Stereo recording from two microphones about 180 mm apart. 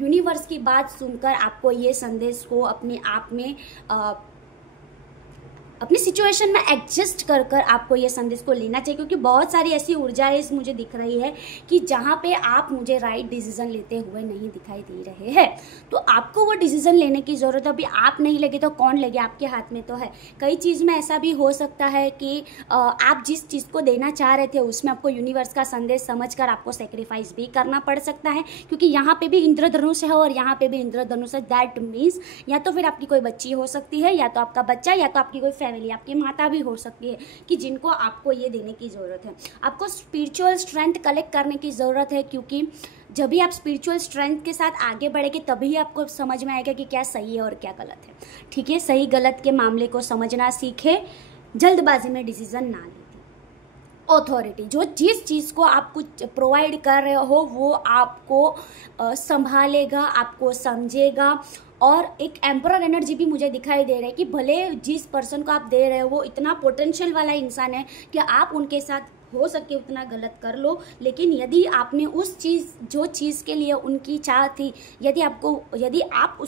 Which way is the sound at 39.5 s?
60° right (ahead or behind).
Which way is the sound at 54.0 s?
60° right (ahead or behind).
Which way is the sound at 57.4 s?
60° right (ahead or behind).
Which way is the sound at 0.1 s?
45° right (ahead or behind).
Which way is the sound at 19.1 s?
60° right (ahead or behind).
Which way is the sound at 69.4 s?
75° right (ahead or behind).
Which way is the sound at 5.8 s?
55° right (ahead or behind).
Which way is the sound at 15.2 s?
55° right (ahead or behind).